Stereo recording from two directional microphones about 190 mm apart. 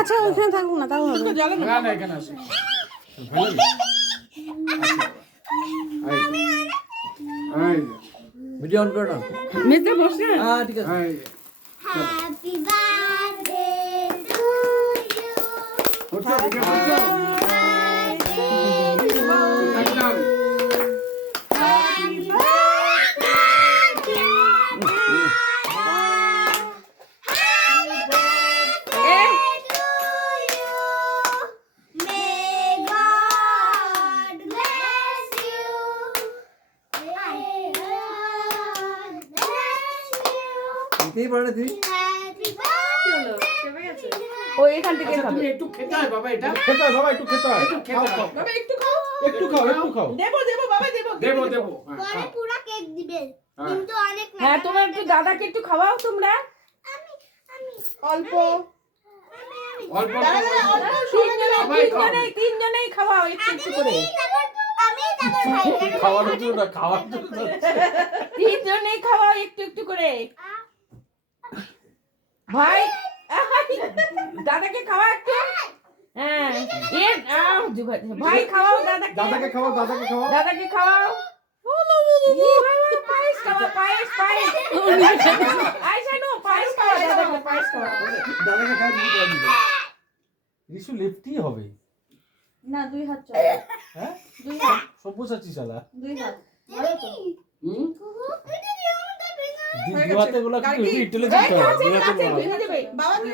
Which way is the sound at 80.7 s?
20° right (ahead or behind).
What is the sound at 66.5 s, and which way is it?
Speech, 20° left (ahead or behind).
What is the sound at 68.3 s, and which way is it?
Speech, 20° right (ahead or behind).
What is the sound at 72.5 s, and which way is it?
Speech, 20° right (ahead or behind).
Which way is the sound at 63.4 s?
Centre (ahead or behind).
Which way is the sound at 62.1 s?
25° right (ahead or behind).